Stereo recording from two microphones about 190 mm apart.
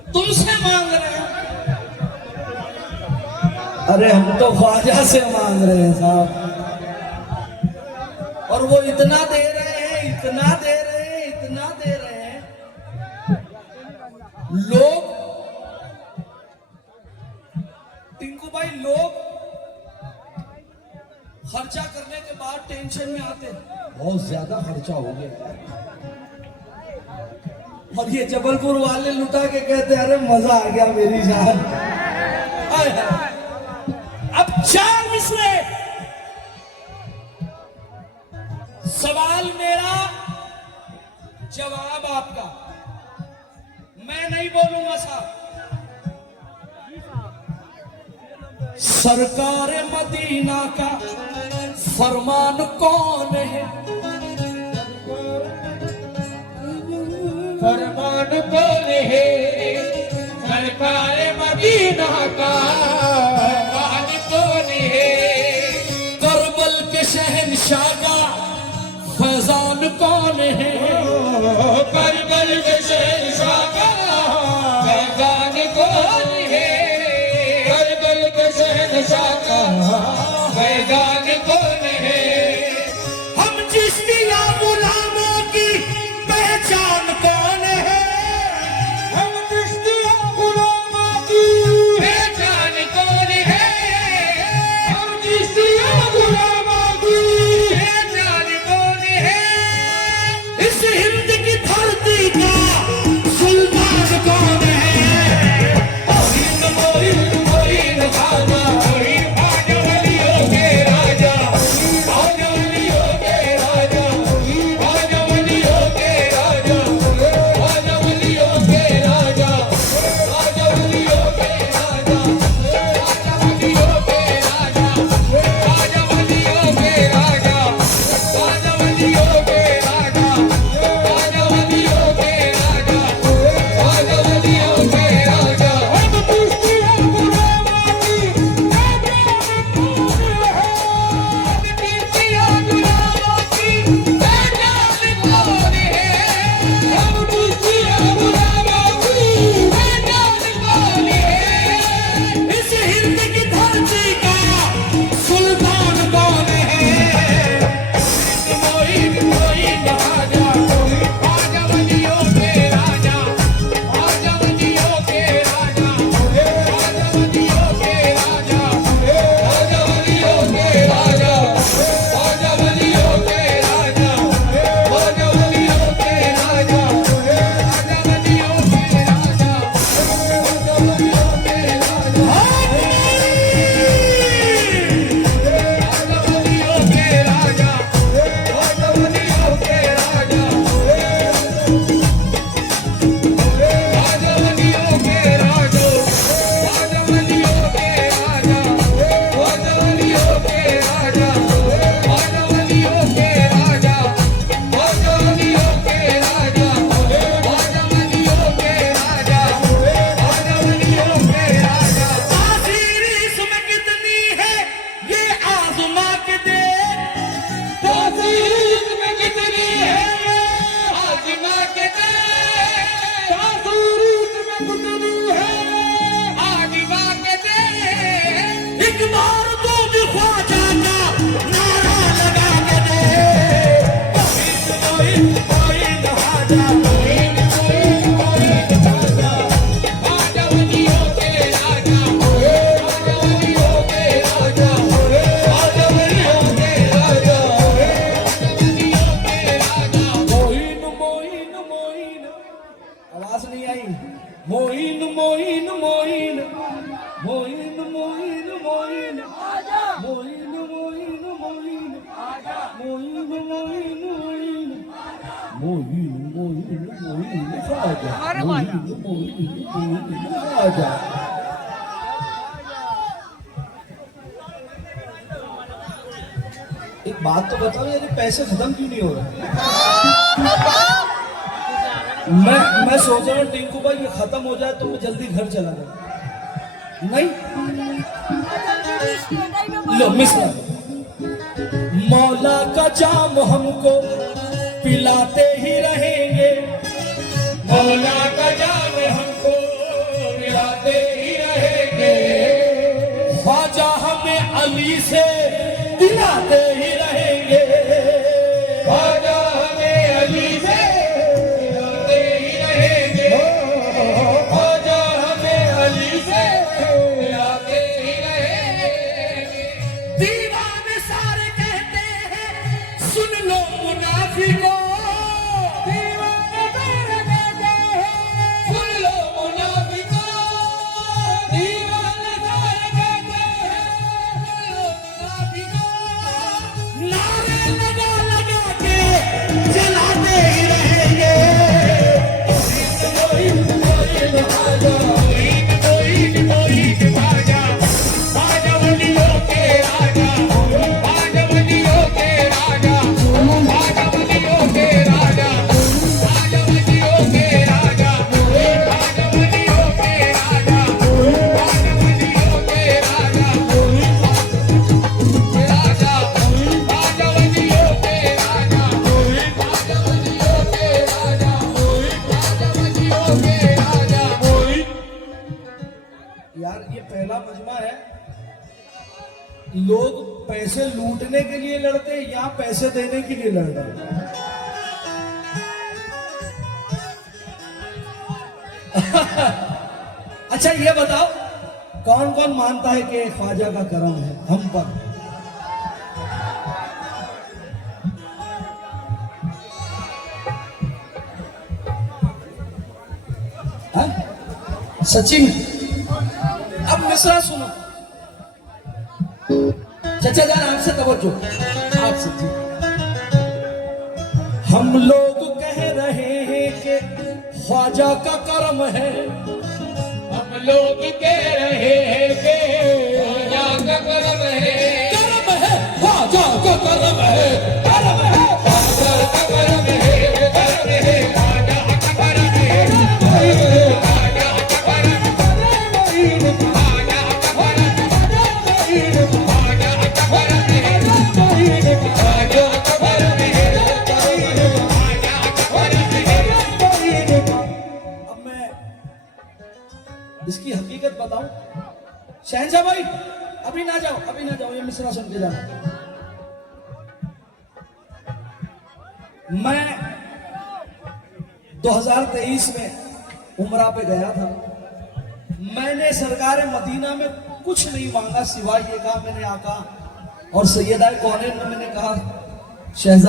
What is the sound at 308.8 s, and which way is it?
Chant, 35° left (ahead or behind).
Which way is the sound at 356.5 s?
55° left (ahead or behind).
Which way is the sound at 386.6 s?
40° left (ahead or behind).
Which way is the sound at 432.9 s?
35° left (ahead or behind).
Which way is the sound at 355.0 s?
30° left (ahead or behind).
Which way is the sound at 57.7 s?
55° left (ahead or behind).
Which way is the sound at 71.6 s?
35° left (ahead or behind).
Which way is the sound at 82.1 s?
40° left (ahead or behind).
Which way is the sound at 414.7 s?
40° left (ahead or behind).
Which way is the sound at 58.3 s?
30° left (ahead or behind).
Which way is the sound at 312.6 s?
40° left (ahead or behind).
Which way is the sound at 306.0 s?
35° left (ahead or behind).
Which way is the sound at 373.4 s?
35° left (ahead or behind).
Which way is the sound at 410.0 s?
50° left (ahead or behind).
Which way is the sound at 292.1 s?
40° left (ahead or behind).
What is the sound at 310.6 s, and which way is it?
Music, 35° left (ahead or behind).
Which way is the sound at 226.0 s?
35° left (ahead or behind).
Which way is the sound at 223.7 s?
35° left (ahead or behind).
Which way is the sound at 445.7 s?
35° left (ahead or behind).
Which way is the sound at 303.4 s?
30° left (ahead or behind).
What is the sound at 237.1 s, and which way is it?
Music, 45° left (ahead or behind).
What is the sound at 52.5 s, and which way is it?
Music, 30° left (ahead or behind).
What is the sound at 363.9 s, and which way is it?
Music, 35° left (ahead or behind).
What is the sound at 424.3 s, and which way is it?
Music, 55° left (ahead or behind).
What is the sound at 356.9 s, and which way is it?
Music, 35° left (ahead or behind).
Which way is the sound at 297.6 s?
40° left (ahead or behind).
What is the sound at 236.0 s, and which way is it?
Music, 40° left (ahead or behind).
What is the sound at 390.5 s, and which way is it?
A man's voice, 40° left (ahead or behind).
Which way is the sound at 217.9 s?
35° left (ahead or behind).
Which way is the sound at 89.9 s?
40° left (ahead or behind).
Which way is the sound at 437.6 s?
35° left (ahead or behind).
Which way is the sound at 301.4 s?
35° left (ahead or behind).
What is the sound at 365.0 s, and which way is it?
Music, 55° left (ahead or behind).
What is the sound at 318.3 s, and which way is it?
Music, 35° left (ahead or behind).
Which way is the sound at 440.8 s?
35° left (ahead or behind).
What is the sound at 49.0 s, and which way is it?
Music, 35° left (ahead or behind).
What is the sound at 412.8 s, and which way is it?
Music, 40° left (ahead or behind).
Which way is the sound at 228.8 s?
30° left (ahead or behind).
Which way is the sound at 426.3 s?
30° left (ahead or behind).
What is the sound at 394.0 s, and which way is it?
A man's voice, 60° left (ahead or behind).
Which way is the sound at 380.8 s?
35° left (ahead or behind).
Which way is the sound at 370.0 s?
35° left (ahead or behind).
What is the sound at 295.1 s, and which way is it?
Music, 40° left (ahead or behind).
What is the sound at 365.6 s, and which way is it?
Music, 35° left (ahead or behind).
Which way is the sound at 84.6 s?
45° left (ahead or behind).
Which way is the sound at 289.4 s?
30° right (ahead or behind).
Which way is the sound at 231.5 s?
40° left (ahead or behind).